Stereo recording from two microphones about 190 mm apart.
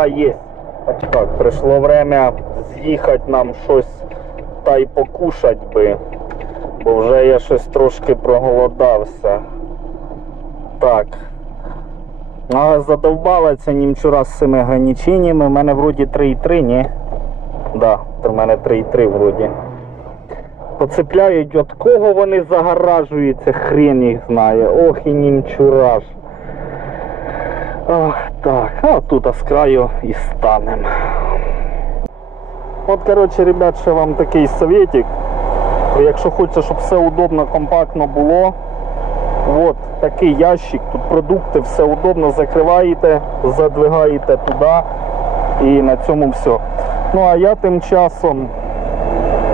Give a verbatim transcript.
Є. Так, прийшло время з'їхати нам щось та й покушать би, бо вже я щось трошки проголодався. Так. Але задовбала ця німчура з цими ограниченнями. У мене вроді три і три, ні? Да, у мене три і три вроді. Поцепляють, от кого вони загоражуються, хрен їх знає. Ох і німчураж. Ох, так, а тут з краю і станемо. От, коротше, ребят, ще вам такий советик. Якщо хочете, щоб все удобно, компактно було, от такий ящик, тут продукти, все удобно, закриваєте, задвигаєте туди і на цьому все. Ну а я тим часом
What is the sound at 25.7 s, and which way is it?
Speech, 20° left (ahead or behind).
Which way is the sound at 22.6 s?
20° left (ahead or behind).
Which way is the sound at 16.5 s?
5° left (ahead or behind).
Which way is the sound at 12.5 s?
15° left (ahead or behind).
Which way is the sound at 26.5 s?
15° left (ahead or behind).